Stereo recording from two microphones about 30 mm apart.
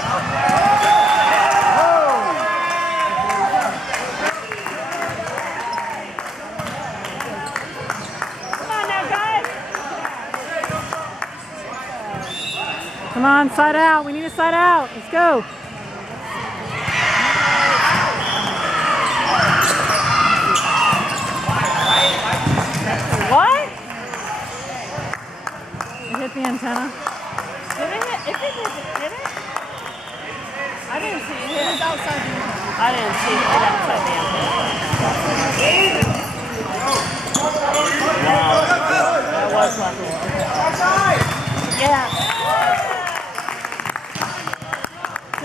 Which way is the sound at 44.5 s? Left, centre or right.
Left.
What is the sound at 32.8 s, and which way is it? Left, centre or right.
Speech, centre.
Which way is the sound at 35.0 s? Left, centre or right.
Centre.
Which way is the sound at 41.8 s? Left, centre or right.
Left.